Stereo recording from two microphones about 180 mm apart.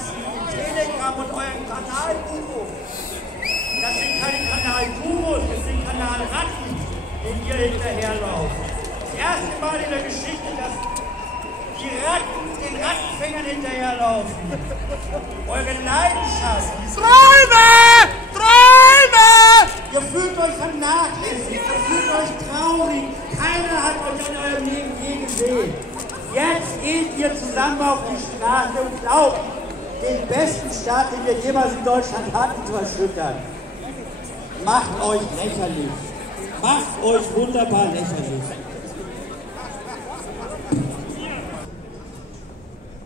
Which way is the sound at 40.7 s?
55° left (ahead or behind).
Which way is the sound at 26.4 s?
10° right (ahead or behind).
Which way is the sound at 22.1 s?
20° right (ahead or behind).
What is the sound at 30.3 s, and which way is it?
A woman's voice, 20° right (ahead or behind).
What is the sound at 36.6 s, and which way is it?
A man's voice, 40° left (ahead or behind).